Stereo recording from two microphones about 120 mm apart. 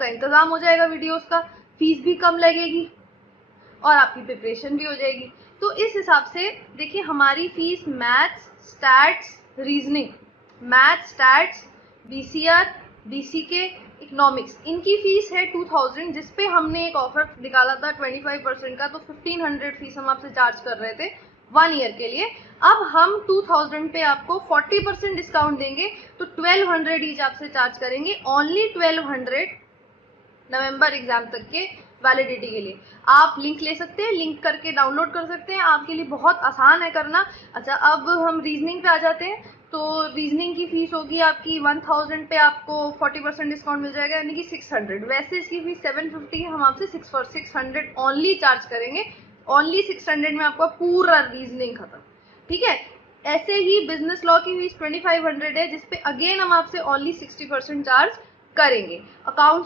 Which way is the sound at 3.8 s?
10° left (ahead or behind).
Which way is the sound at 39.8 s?
15° left (ahead or behind).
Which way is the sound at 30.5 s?
10° left (ahead or behind).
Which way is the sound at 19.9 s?
10° left (ahead or behind).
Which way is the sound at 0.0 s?
10° left (ahead or behind).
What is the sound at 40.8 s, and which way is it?
A woman's voice, 15° left (ahead or behind).